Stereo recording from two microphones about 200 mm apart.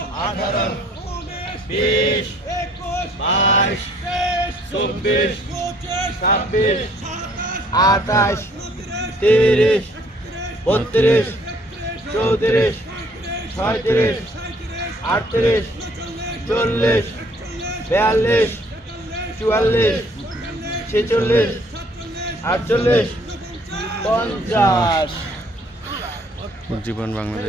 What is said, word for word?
আঠারো বিশ বাইশ চব্বিশ ছাব্বিশ আঠাশ তিরিশ বত্রিশ চৌত্রিশ ছয়ত্রিশ আটত্রিশ চল্লিশ বিয়াল্লিশ চুয়াল্লিশ ছেচল্লিশ আটচল্লিশ পঞ্চাশ। জীবন বাংলাদেশ।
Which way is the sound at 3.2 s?
65° left (ahead or behind).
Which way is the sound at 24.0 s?
10° left (ahead or behind).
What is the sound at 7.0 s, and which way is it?
Music, 40° right (ahead or behind).